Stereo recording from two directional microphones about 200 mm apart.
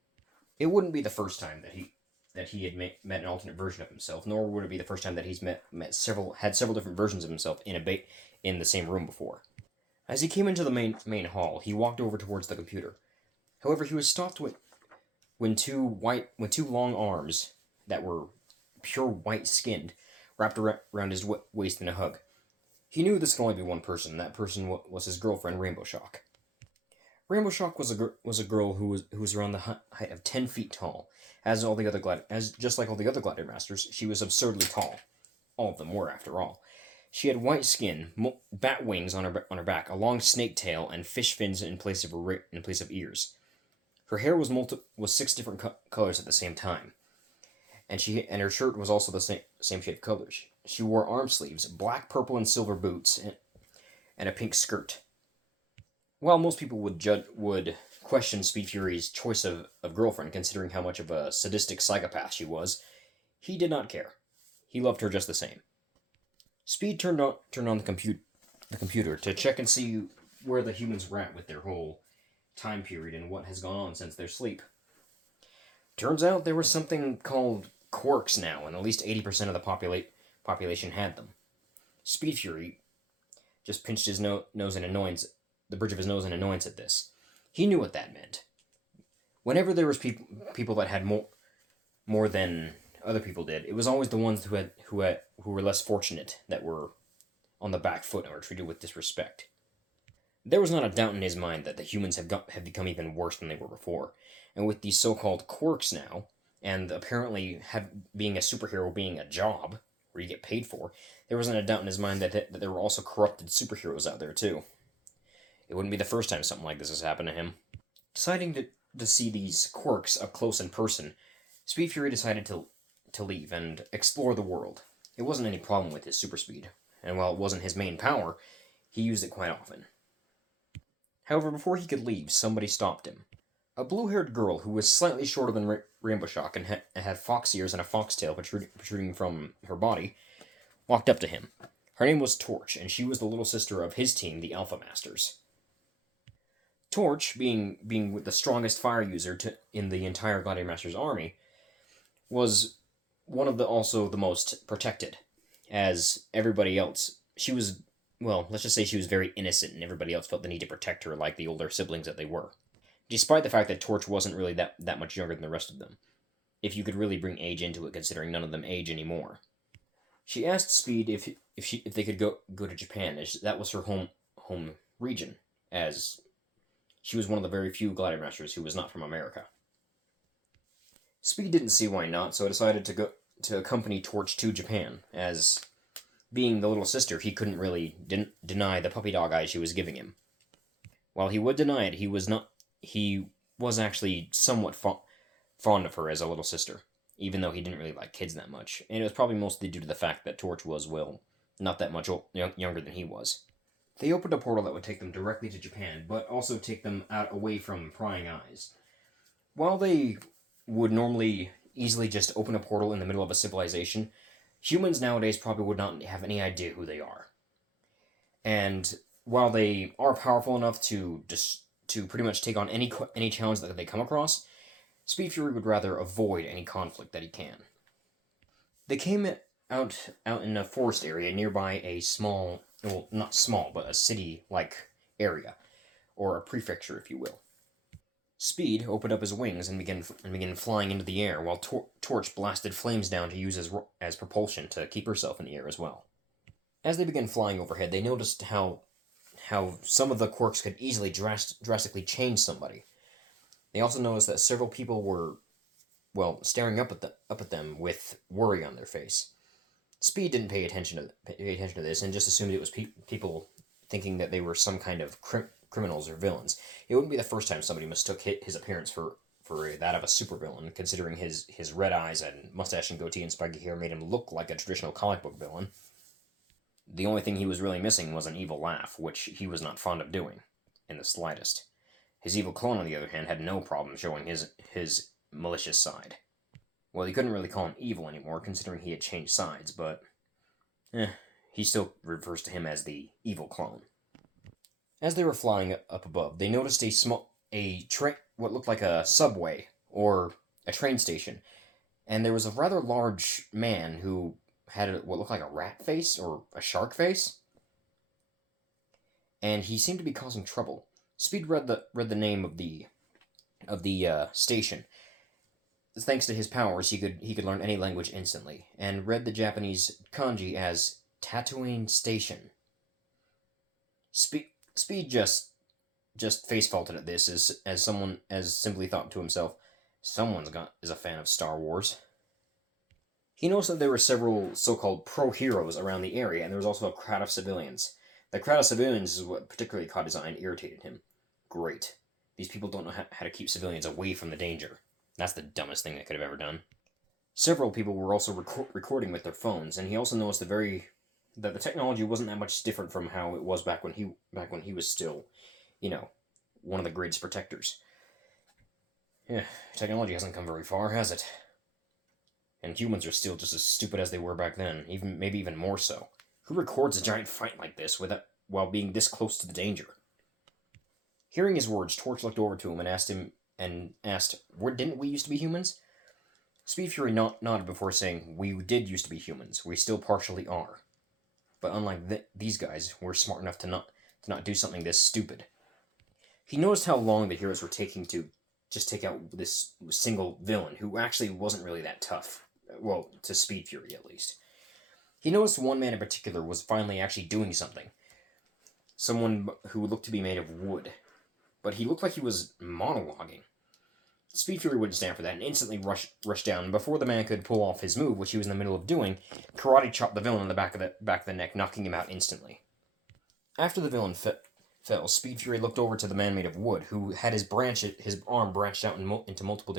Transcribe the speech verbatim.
it wouldn't be the first time that he that he had met, met an alternate version of himself, nor would it be the first time that he's met met several had several different versions of himself in a ba- in the same room before. As he came into the main main hall, he walked over towards the computer. However, he was stopped when when two white when two long arms that were pure white skinned wrapped around his waist in a hug. He knew this could only be one person, and that person was his girlfriend, Rainbow Shock. Rainbow Shock was a gr- was a girl who was who was around the height of ten feet tall. As all the other gladi- as just like all the other Gladiator Masters, she was absurdly tall. All of them were, after all. She had white skin, mo- bat wings on her on her back, a long snake tail, and fish fins in place of her in place of ears. Her hair was multi- was six different co- colors at the same time, and she and her shirt was also the same same shade of colors. She wore arm sleeves, black, purple, and silver boots, and, and a pink skirt. While most people would judge would question Speed Fury's choice of, of girlfriend, considering how much of a sadistic psychopath she was, he did not care. He loved her just the same. Speed turned on turned on the compute the computer to check and see where the humans were at with their whole time period and what has gone on since their sleep. Turns out there was something called quirks now, and at least eighty percent of the popula- population had them. Speed Fury just pinched his no- nose in annoyance, the bridge of his nose in annoyance at this. He knew what that meant. Whenever there was people people that had more more than other people did, it was always the ones who had who had who were less fortunate that were on the back foot or treated with disrespect. There was not a doubt in his mind that the humans have got have become even worse than they were before, and with these so-called quirks now, and apparently have, being a superhero being a job where you get paid for, there wasn't a doubt in his mind that, that there were also corrupted superheroes out there too. It wouldn't be the first time something like this has happened to him. Deciding to, to see these quirks up close in person, Speed Fury decided to to leave and explore the world. It wasn't any problem with his super speed, and while it wasn't his main power, he used it quite often. However, before he could leave, somebody stopped him. A blue-haired girl who was slightly shorter than Ra- Rainbow Shock and ha- had fox ears and a foxtail protruding, protruding from her body, walked up to him. Her name was Torch, and she was the little sister of his team, the Alpha Masters. Torch, being being the strongest fire user to, in the entire Gladiator Masters army, was one of the also the most protected, as everybody else. She was, well, let's just say she was very innocent, and everybody else felt the need to protect her like the older siblings that they were. Despite the fact that Torch wasn't really that, that much younger than the rest of them, if you could really bring age into it, considering none of them age anymore. She asked Speed if if she if they could go go to Japan, as that was her home home region, as she was one of the very few Gladiator Masters who was not from America. Speed didn't see why not, so decided to go to accompany Torch to Japan, as being the little sister, he couldn't really den- deny the puppy dog eyes she was giving him. While he would deny it, he was not. He was actually somewhat fa- fond of her as a little sister, even though he didn't really like kids that much, and it was probably mostly due to the fact that Torch was, well, not that much old, young, younger than he was. They opened a portal that would take them directly to Japan, but also take them out away from prying eyes. While they would normally easily just open a portal in the middle of a civilization, humans nowadays probably would not have any idea who they are. And while they are powerful enough to just to pretty much take on any any challenge that they come across, Speed Fury would rather avoid any conflict that he can. They came out out in a forest area nearby a small, well, not small, but a city-like area, or a prefecture, if you will. Speed opened up his wings and began and began flying into the air, while Tor- Torch blasted flames down to use as as propulsion to keep herself in the air as well. As they began flying overhead, they noticed how how some of the quirks could easily drast- drastically change somebody. They also noticed that several people were, well, staring up at the up at them with worry on their face. Speed didn't pay attention to pay attention to this and just assumed it was pe- people thinking that they were some kind of crim- criminals or villains. It wouldn't be the first time somebody mistook his appearance for, for that of a supervillain, considering his, his red eyes and mustache and goatee and spiky hair made him look like a traditional comic book villain. The only thing he was really missing was an evil laugh, which he was not fond of doing, in the slightest. His evil clone, on the other hand, had no problem showing his his malicious side. Well, you couldn't really call him evil anymore, considering he had changed sides, but eh, he still refers to him as the evil clone. As they were flying up above, they noticed a small, a train, what looked like a subway, or a train station, and there was a rather large man who had a, what looked like a rat face, or a shark face, and he seemed to be causing trouble. Speed read the read the name of the of the uh, station. Thanks to his powers, he could he could learn any language instantly, and read the Japanese kanji as Tatooine Station. Speed Speed just just face faulted at this as as someone as simply thought to himself, someone's got is a fan of Star Wars. He noticed that there were several so-called pro-heroes around the area, and there was also a crowd of civilians. The crowd of civilians is what particularly caught his eye and irritated him. Great. These people don't know how to keep civilians away from the danger. That's the dumbest thing they could have ever done. Several people were also rec- recording with their phones, and he also noticed the very that the technology wasn't that much different from how it was back when he back when he was still, you know, one of the greatest protectors. Yeah, technology hasn't come very far, has it? And humans are still just as stupid as they were back then, even maybe even more so. Who records a giant fight like this without, while being this close to the danger? Hearing his words, Torch looked over to him and asked him, and asked, "Where didn't we used to be humans?" Speed Fury not, nodded before saying, "We did used to be humans. We still partially are. But unlike th- these guys, we're smart enough to not to not do something this stupid." He noticed how long the heroes were taking to just take out this single villain, who actually wasn't really that tough. Well, to Speed Fury, at least. He noticed one man in particular was finally actually doing something. Someone who looked to be made of wood. But he looked like he was monologuing. Speed Fury wouldn't stand for that and instantly rushed rushed down. And before the man could pull off his move, which he was in the middle of doing, karate chopped the villain in the back of the back of the neck, knocking him out instantly. After the villain fe- fell, Speed Fury looked over to the man made of wood, who had his branch his arm branched out in mo- into multiple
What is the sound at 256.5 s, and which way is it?
Speech, 20° right (ahead or behind).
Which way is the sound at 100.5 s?
Centre (ahead or behind).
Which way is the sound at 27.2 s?
15° right (ahead or behind).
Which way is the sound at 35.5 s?
10° right (ahead or behind).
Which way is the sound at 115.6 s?
5° right (ahead or behind).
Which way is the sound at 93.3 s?
10° right (ahead or behind).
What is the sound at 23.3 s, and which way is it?
Speech, 15° right (ahead or behind).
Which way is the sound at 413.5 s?
20° right (ahead or behind).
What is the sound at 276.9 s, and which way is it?
Speech, 10° left (ahead or behind).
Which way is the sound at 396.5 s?
15° right (ahead or behind).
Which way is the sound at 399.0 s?
5° left (ahead or behind).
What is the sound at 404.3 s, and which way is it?
Speech, 5° left (ahead or behind).